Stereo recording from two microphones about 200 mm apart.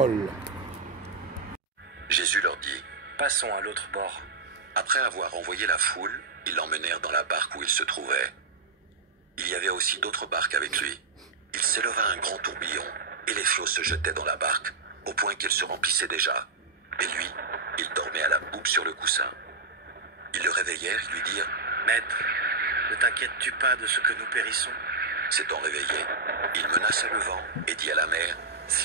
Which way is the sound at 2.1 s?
45° right (ahead or behind).